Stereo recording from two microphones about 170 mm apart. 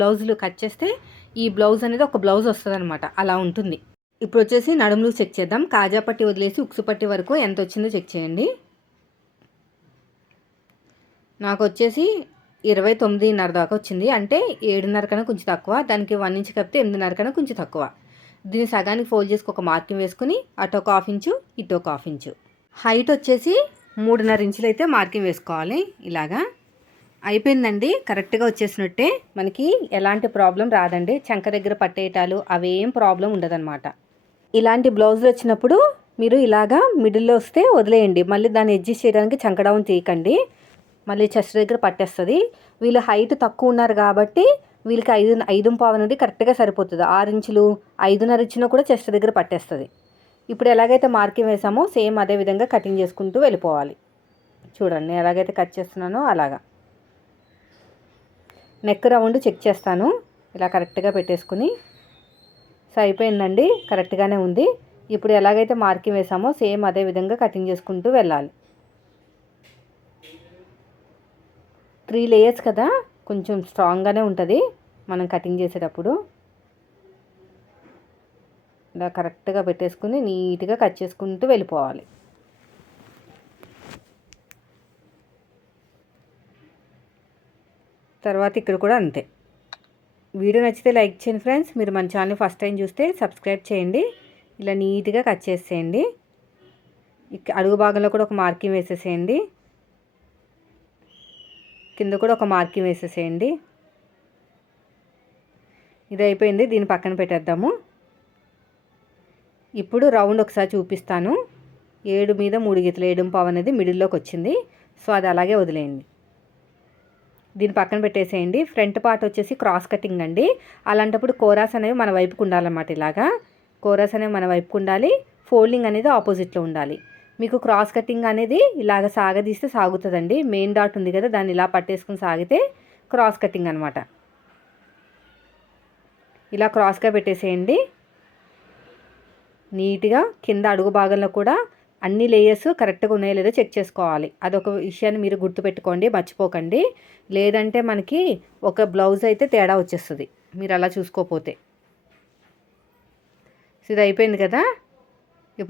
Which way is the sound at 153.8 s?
Centre (ahead or behind).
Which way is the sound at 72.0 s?
5° left (ahead or behind).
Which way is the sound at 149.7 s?
Centre (ahead or behind).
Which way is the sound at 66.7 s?
5° left (ahead or behind).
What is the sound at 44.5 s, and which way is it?
A woman's voice, 5° left (ahead or behind).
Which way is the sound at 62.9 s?
5° left (ahead or behind).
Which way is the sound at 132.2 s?
10° left (ahead or behind).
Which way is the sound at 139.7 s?
5° left (ahead or behind).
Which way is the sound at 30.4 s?
5° left (ahead or behind).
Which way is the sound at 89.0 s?
5° left (ahead or behind).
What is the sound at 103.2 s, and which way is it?
A woman's voice, centre (ahead or behind).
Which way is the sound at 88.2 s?
5° left (ahead or behind).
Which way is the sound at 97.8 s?
15° right (ahead or behind).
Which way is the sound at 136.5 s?
5° left (ahead or behind).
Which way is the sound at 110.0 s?
15° right (ahead or behind).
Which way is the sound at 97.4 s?
5° left (ahead or behind).